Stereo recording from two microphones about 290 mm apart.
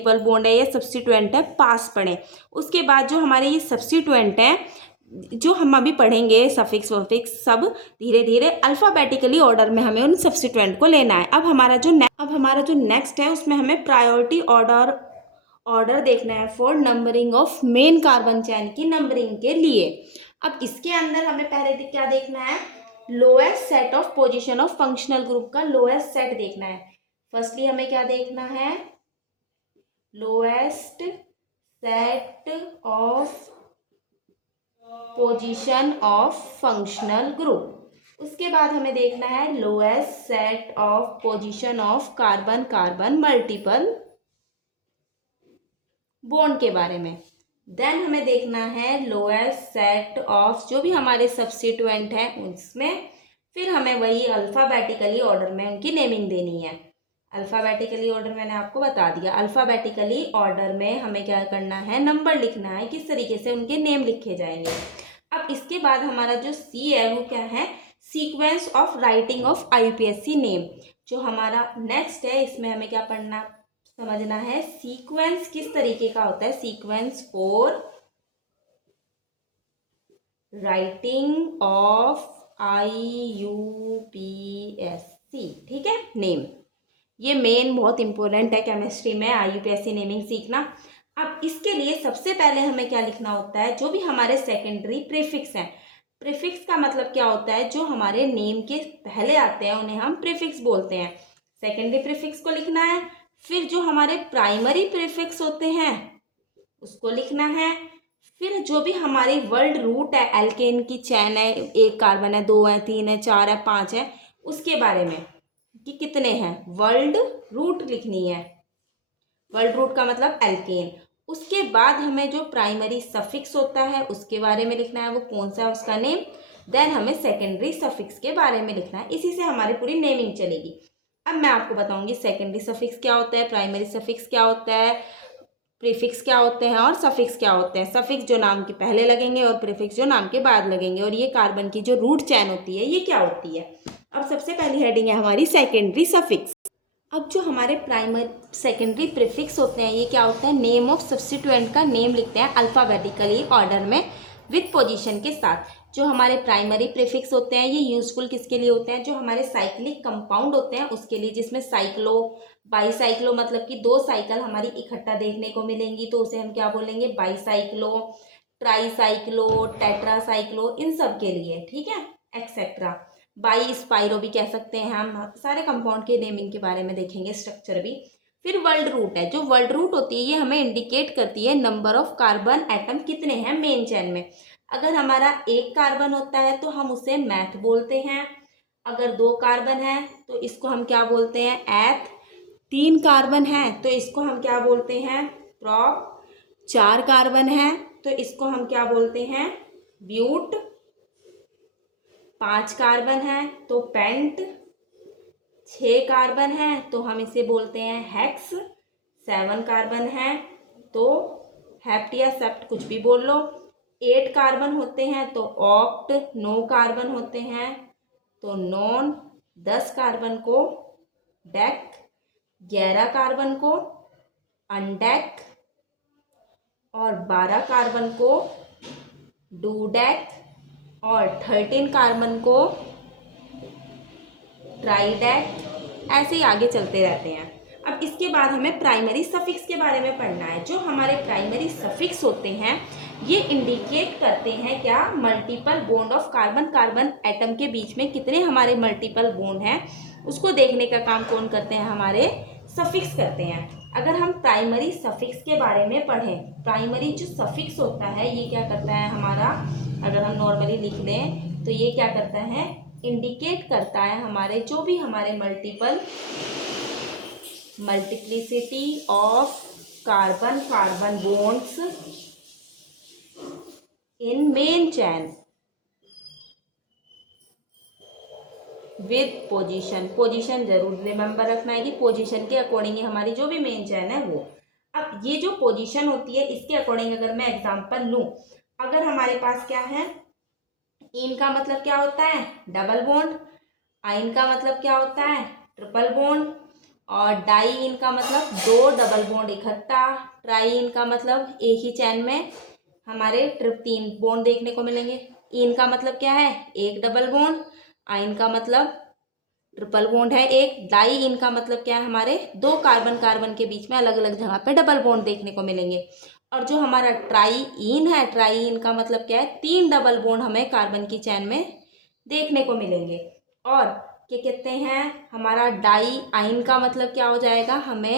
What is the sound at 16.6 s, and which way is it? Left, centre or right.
A woman's voice, right.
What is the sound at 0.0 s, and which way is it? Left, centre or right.
Speech, right.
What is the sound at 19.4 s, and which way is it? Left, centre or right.
A woman's voice, right.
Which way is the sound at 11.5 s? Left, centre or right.
Right.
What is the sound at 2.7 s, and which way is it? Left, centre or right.
A woman's voice, right.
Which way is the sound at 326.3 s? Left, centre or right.
Right.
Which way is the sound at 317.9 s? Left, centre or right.
Right.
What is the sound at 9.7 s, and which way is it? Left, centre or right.
A woman's voice, right.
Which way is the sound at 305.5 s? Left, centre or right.
Right.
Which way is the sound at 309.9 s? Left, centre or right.
Right.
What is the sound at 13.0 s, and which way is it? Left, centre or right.
A woman's voice, right.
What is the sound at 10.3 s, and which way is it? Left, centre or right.
Speech, right.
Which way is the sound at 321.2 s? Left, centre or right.
Right.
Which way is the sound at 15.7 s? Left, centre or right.
Right.